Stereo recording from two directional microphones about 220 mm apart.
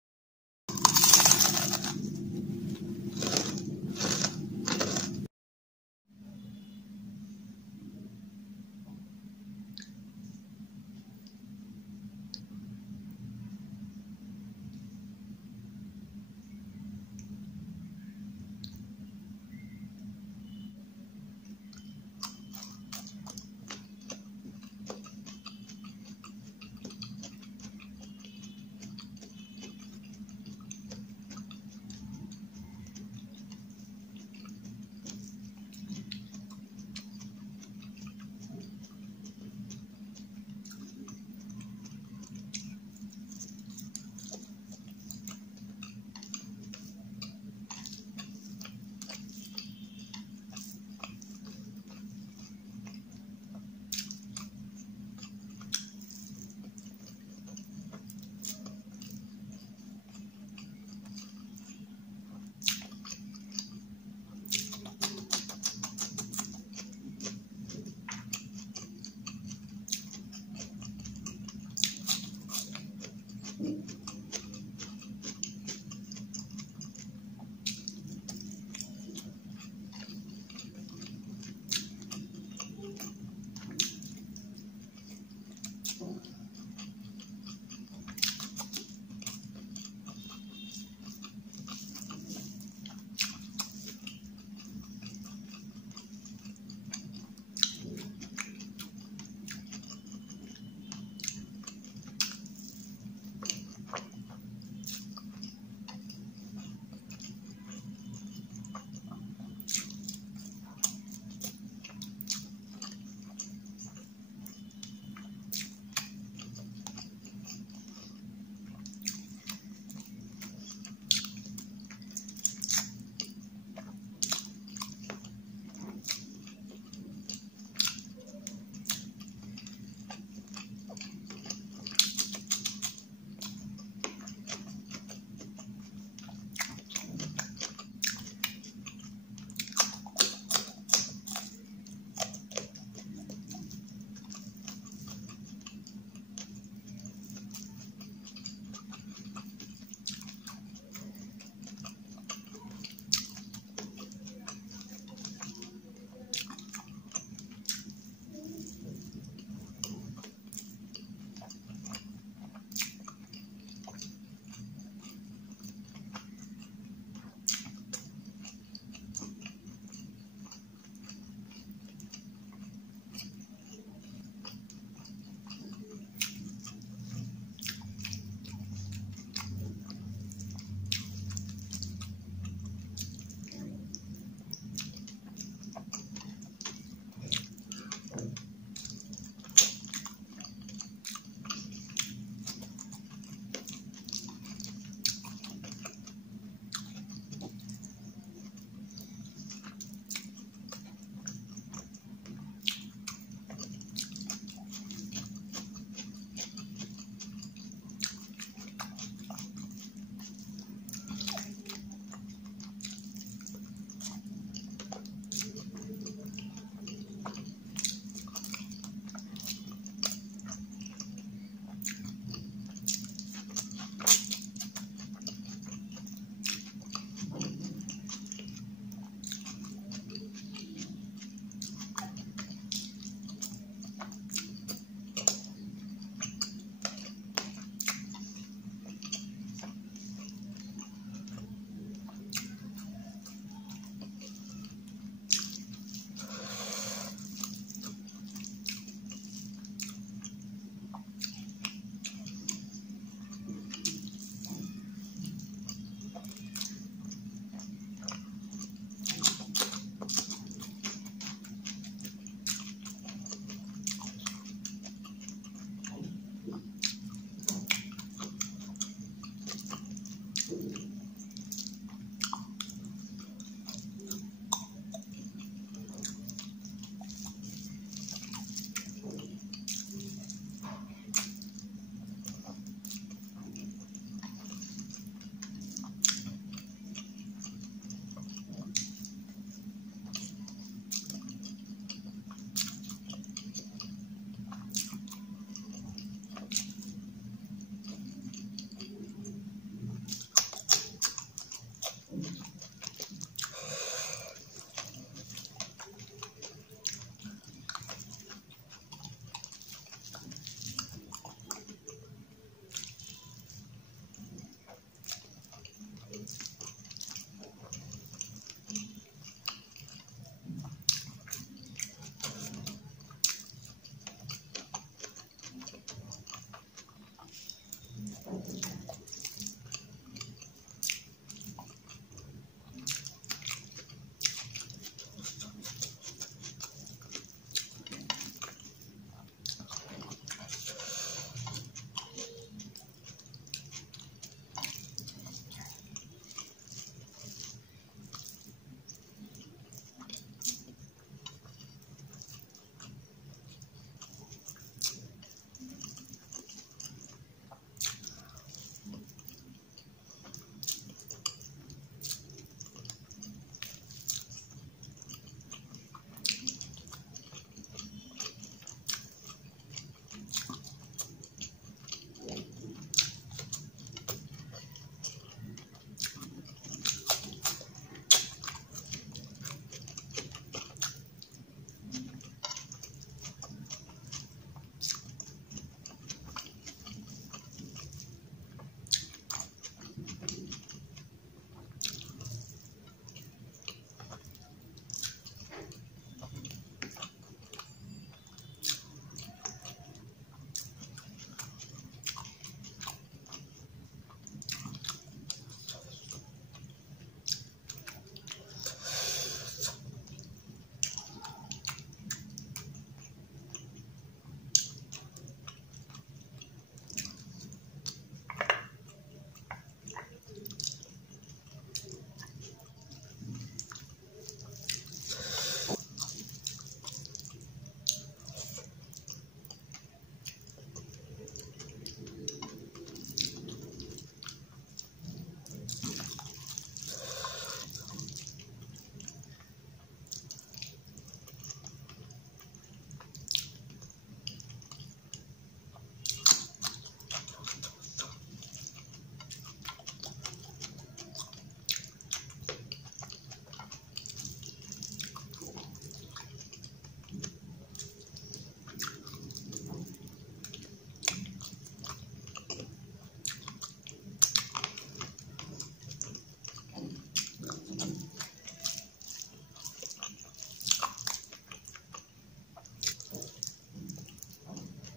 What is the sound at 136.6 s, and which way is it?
Biting, 5° left (ahead or behind).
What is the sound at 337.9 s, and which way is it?
Stir, 5° left (ahead or behind).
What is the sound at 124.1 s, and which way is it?
Biting, 5° left (ahead or behind).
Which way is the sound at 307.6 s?
10° left (ahead or behind).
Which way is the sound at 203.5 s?
5° left (ahead or behind).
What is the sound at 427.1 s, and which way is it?
Water, 30° left (ahead or behind).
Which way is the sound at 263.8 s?
5° left (ahead or behind).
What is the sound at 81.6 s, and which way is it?
Tick-tock, 5° left (ahead or behind).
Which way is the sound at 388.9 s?
5° left (ahead or behind).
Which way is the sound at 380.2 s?
5° left (ahead or behind).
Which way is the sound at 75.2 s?
5° left (ahead or behind).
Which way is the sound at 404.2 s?
5° left (ahead or behind).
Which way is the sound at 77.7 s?
5° left (ahead or behind).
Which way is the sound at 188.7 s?
5° left (ahead or behind).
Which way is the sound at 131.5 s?
5° left (ahead or behind).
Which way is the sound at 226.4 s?
5° left (ahead or behind).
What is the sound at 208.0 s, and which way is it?
Biting, 5° left (ahead or behind).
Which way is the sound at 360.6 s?
5° left (ahead or behind).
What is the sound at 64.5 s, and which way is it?
Music, 5° left (ahead or behind).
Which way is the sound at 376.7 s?
5° left (ahead or behind).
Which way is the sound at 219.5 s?
5° left (ahead or behind).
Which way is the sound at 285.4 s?
10° left (ahead or behind).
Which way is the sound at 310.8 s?
10° left (ahead or behind).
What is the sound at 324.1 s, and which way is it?
Ratchet, 5° left (ahead or behind).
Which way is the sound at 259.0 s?
10° left (ahead or behind).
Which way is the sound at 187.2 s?
5° left (ahead or behind).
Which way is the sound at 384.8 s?
5° left (ahead or behind).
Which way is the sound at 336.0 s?
5° left (ahead or behind).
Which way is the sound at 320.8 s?
5° left (ahead or behind).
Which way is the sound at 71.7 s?
5° left (ahead or behind).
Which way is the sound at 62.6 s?
5° left (ahead or behind).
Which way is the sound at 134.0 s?
5° left (ahead or behind).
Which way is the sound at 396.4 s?
5° left (ahead or behind).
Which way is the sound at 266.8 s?
5° left (ahead or behind).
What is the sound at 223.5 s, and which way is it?
Rattle, 5° left (ahead or behind).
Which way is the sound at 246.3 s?
5° left (ahead or behind).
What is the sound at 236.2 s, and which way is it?
Tick-tock, 5° left (ahead or behind).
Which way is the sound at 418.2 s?
10° right (ahead or behind).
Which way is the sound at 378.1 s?
5° left (ahead or behind).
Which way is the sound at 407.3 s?
5° left (ahead or behind).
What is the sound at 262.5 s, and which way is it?
Squish, 10° left (ahead or behind).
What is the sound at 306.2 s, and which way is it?
Water, 10° left (ahead or behind).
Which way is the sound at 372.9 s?
5° left (ahead or behind).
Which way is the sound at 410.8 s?
5° left (ahead or behind).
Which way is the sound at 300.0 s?
5° left (ahead or behind).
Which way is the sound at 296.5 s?
5° left (ahead or behind).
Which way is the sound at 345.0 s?
10° left (ahead or behind).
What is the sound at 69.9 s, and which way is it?
Scissors, 5° left (ahead or behind).